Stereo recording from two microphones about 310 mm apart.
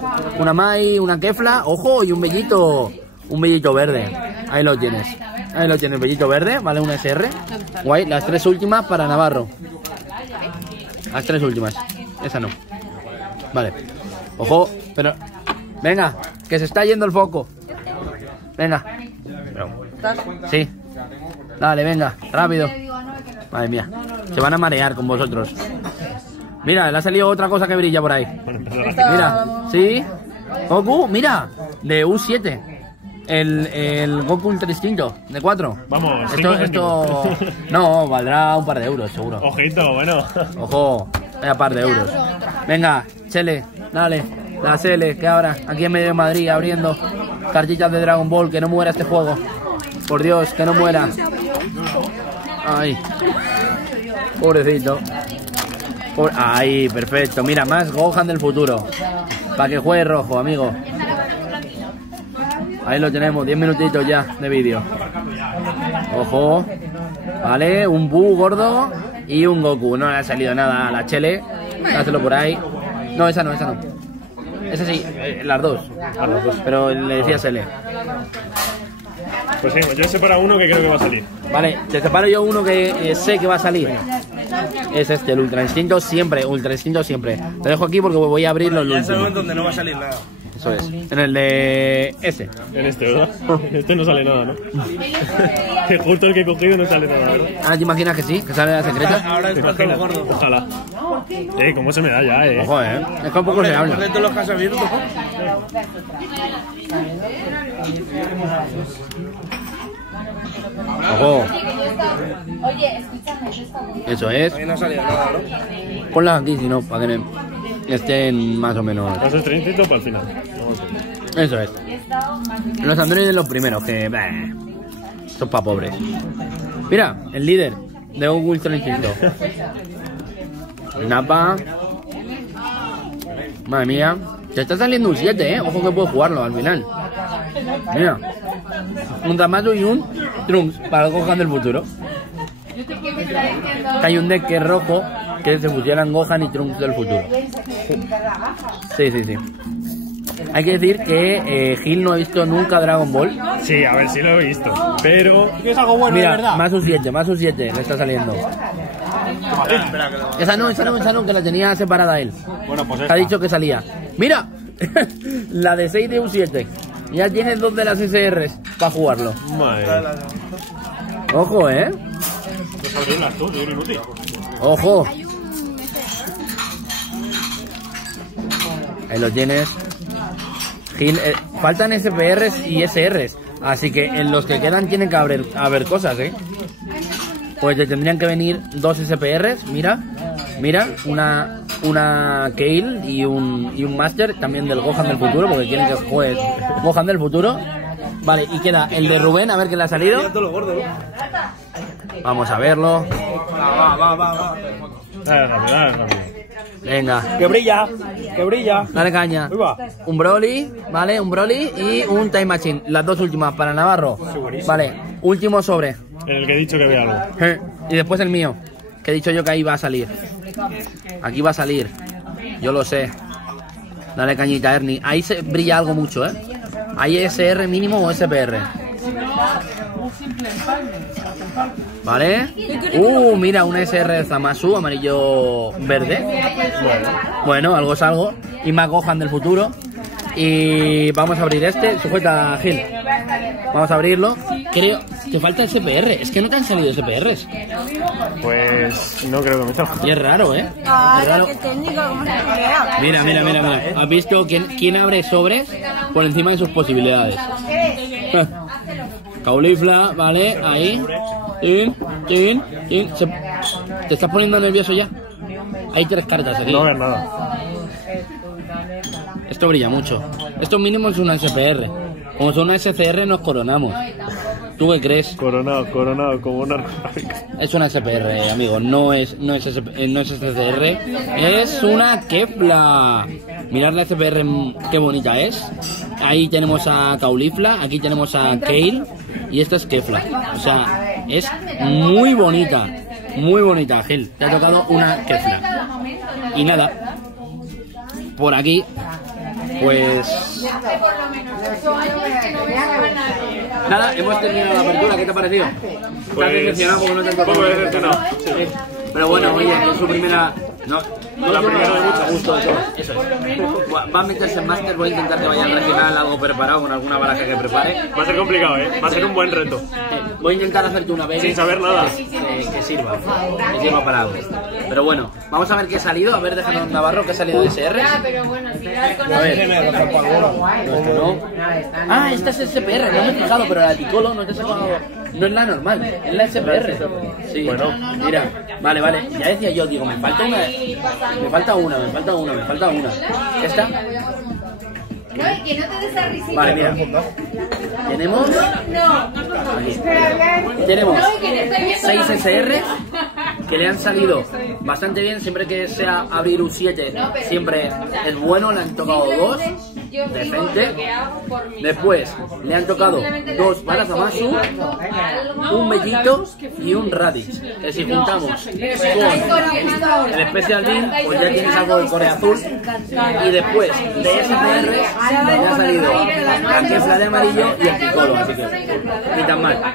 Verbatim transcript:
Una Mai, una Kefla, ojo, y un bellito. Un bellito verde. Ahí lo tienes. Ahí lo tienes, bellito verde, vale, una S R. Guay, las tres últimas para Navarro. Las tres últimas. Esa no. Vale. Ojo, pero... Venga, que se está yendo el foco. Venga. Sí. Dale, venga, rápido. Madre mía. Se van a marear con vosotros. Mira, le ha salido otra cosa que brilla por ahí. Mira, sí. Goku, mira, de U siete. El, el Goku Ultra Instinto, de cuatro. Vamos, esto, esto no, valdrá un par de euros, seguro. Ojito, bueno. Ojo, vaya par de euros. Venga, Chele, dale. La Chele, que ahora, aquí en medio de Madrid, abriendo cartitas de Dragon Ball. Que no muera este juego. Por Dios, que no muera. Ay. Pobrecito. Por... Ahí, perfecto. Mira, más Gohan del futuro. Para que juegue rojo, amigo. Ahí lo tenemos, diez minutitos ya de vídeo. Ojo. Vale, un Buu gordo y un Goku. No le ha salido nada a la Chele. Hazlo por ahí. No, esa no, esa no. Esa sí, eh, las dos. Las dos. Pero le decía Chele. Pues sí, yo separo uno que creo que va a salir. Vale, te separo yo uno que eh, sé que va a salir. Es este, el Ultra Instinto siempre, Ultra Instinto siempre. Lo dejo aquí porque voy a abrirlo. Ya sabemos donde no va a salir nada. Eso es, en el de ese. En este, ¿verdad? En este no sale nada, ¿no? Que justo el que he cogido no sale nada, ¿verdad? Ah, ¿te imaginas que sí? Que sale la secreta. Ahora es para el gordo. Ojalá. Eh, ¿cómo se me da ya, eh? Ojo, eh. Es que un poco se habla. De todos los casos abiertos. Ojo. Oye, escúchame. Eso es. No ha salido nada, ¿no? Ponlas aquí, si no, para que estén más o menos. Los estrellitos para el final. Eso es. Los androides los primeros, que... Bleh, son para pobres. Mira, el líder de un Ultra Instinto. Nappa. Madre mía. Se está saliendo un siete, eh. Ojo que puedo jugarlo al final. Mira. Un Zamasu y un Trunks para el Gohan del futuro. Hay un deck que es rojo, que se fusionan Gohan y Trunks del futuro. Sí, sí, sí. Hay que decir que eh, Gil no ha visto nunca Dragon Ball. Sí, a ver, sí lo he visto. Pero... es algo bueno, mira, de verdad. Más un siete, más un siete le está saliendo. Esa no, esa no, esa no, que la tenía separada él. Bueno, pues esta. Ha dicho que salía. Mira, la de seis de U siete. Ya tienes dos de las S Rs para jugarlo. Madre. Ojo, eh. Ojo. Ahí lo tienes. Gil, eh, faltan S P Rs y S Rs. Así que en los que quedan tienen que haber, haber cosas, eh. Pues te tendrían que venir dos S P Rs. Mira, mira, una... Una Kale y un, y un Master también del Gohan del futuro, porque quieren que juegues Gohan del futuro. Vale, y queda el de Rubén, a ver qué le ha salido. Vamos a verlo. Va, va, va, va. Dale, dale, dale. Venga. Que brilla, que brilla. Dale caña. Un Broly, ¿vale? Un Broly y un Time Machine. Las dos últimas para Navarro. Vale, último sobre. El que he dicho que vea algo. Y después el mío, que he dicho yo que ahí va a salir. Aquí va a salir. Yo lo sé. Dale cañita, Ernie. Ahí se brilla algo mucho, ¿eh? Ahí S R mínimo o S P R. ¿Vale? Uh, mira, un S R de Zamasu, amarillo verde. Bueno, bueno, algo es algo. Y más Gohan del futuro. Y vamos a abrir este. Sujeta, Gil. Vamos a abrirlo. Creo que falta S P R. Es que no te han salido S P Rs. Pues no creo que me salga. Y es raro, ¿eh? Ah, es raro. Qué técnico, ¿cómo se crea? Mira, mira, mira, mira. ¿Has visto quién, quién abre sobres por encima de sus posibilidades? Caulifla, vale, ahí. Tin, tin, tin. Se... ¿Te estás poniendo nervioso ya? Hay tres cartas aquí. No ves nada. Esto brilla mucho. Esto mínimo es una S P R. Como son una S C R nos coronamos. ¿Tú qué crees? Coronado, coronado, como una... Es una S P R, amigo. No es, no es, S P, no es S C R. Es una Kefla. Mirad la S P R, qué bonita es. Ahí tenemos a Caulifla. Aquí tenemos a Kale. Y esta es Kefla. O sea, es muy bonita. Muy bonita, Gil. Te ha tocado una Kefla. Y nada. Por aquí. Pues... Nada, hemos terminado la apertura. ¿Qué te ha parecido? Pues... ¿Estás decepcionado porque no te han tocado? Pues decepcionado, sí. Pero bueno, oye, es su primera... No, no la primera de mucho gusto. Eso es. Va a meterse en Master, voy a intentar que vaya al regional algo preparado con alguna baraja que prepare. Va a ser complicado, ¿eh? Va a ser un buen reto. Voy a intentar hacerte una vez sin saber nada. Que, que, que sirva, que sirva para algo. Pero bueno, vamos a ver qué ha salido. A ver, déjanos Navarro, qué ha salido de S R. A ver. No. Ah, esta es S P R, no me he fijado, pero la Ticolo no te he sacado. No es la normal, es la S P R. Sí, bueno, mira, vale, vale. Ya decía yo, digo, me falta una, me falta una, me falta una, me falta una. ¿Esta? Vale, mira. Tenemos. Tenemos seis S R que le han salido bastante bien. Siempre que sea abrir un siete, siempre es bueno. Le han tocado dos. Decente. Después le han tocado dos para Zamasu, un Bellito y un Raditz. Que si juntamos con el Special Link, pues ya tienes algo de Corea Azul. Y después de S P R me ha salido la Kefla de amarillo y el Piccolo, así que ni tan mal.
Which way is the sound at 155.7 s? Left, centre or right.
Centre.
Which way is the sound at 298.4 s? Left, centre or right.
Centre.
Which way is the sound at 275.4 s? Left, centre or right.
Centre.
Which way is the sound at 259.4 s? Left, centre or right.
Centre.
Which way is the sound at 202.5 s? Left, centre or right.
Centre.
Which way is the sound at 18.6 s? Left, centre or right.
Centre.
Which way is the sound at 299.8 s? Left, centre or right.
Centre.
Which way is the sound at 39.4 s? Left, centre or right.
Left.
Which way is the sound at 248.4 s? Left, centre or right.
Centre.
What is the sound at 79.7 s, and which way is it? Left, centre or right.
Speech, left.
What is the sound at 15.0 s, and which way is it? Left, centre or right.
Speech, centre.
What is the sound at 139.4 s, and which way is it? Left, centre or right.
Speech, centre.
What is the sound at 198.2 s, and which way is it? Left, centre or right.
Mantra, centre.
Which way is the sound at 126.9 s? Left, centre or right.
Centre.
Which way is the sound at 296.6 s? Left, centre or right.
Right.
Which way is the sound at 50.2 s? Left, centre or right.
Centre.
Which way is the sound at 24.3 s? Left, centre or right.
Centre.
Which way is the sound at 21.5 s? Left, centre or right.
Centre.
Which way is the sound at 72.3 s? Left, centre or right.
Centre.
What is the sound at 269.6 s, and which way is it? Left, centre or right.
Speech, right.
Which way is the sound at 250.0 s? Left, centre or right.
Right.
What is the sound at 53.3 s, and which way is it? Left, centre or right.
Run, left.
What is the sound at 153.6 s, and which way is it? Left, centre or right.
Speech, left.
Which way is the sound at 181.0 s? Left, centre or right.
Centre.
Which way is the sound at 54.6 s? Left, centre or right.
Centre.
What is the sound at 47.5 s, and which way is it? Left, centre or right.
Speech, centre.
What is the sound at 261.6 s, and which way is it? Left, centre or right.
Speech, centre.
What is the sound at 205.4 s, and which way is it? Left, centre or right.
Speech, left.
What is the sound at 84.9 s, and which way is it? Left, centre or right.
Speech, centre.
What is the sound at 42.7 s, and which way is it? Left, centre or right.
A man's voice, centre.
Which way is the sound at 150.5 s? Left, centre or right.
Centre.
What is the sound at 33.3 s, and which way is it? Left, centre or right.
A man's voice, centre.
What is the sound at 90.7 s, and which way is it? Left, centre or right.
Speech, centre.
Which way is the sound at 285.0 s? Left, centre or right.
Centre.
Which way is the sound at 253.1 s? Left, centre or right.
Right.